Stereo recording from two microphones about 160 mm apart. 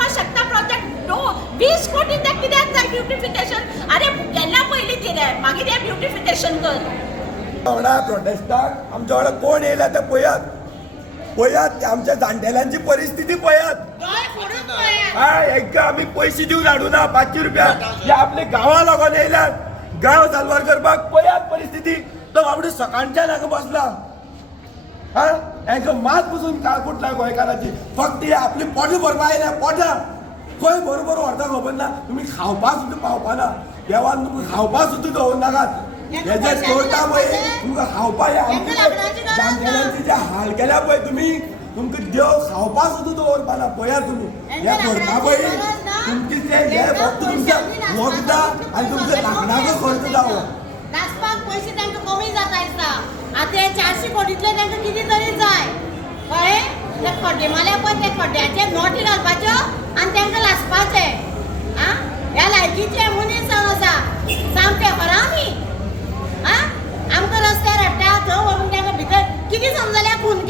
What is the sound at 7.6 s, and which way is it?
A man's voice, 5° left (ahead or behind).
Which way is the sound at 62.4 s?
5° left (ahead or behind).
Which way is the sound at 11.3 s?
25° right (ahead or behind).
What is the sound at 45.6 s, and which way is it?
Children playing, 15° left (ahead or behind).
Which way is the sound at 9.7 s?
30° left (ahead or behind).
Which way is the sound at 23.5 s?
10° left (ahead or behind).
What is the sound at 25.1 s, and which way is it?
A man's voice, 10° left (ahead or behind).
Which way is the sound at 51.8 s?
5° left (ahead or behind).